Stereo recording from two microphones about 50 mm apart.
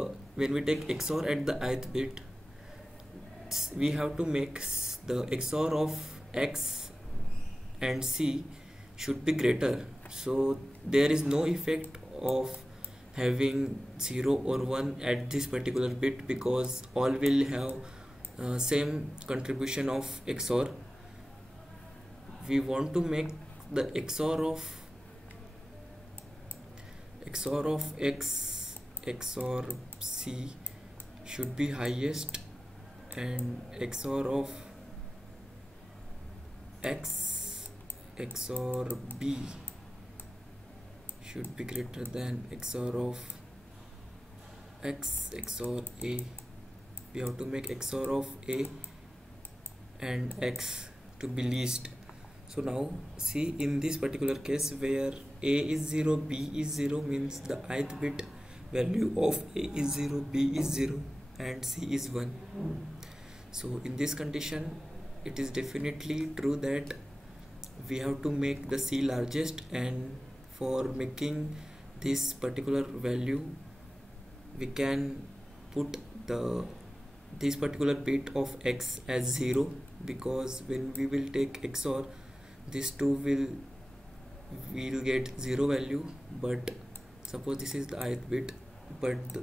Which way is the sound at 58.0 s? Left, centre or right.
Centre.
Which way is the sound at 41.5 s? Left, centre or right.
Centre.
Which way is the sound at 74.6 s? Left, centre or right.
Centre.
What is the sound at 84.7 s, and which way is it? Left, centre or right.
Speech, centre.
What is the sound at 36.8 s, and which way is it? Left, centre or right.
Speech, right.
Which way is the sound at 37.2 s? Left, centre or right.
Centre.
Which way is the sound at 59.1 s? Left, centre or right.
Centre.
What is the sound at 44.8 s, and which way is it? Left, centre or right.
A man's voice, centre.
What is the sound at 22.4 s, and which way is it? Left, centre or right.
Speech, centre.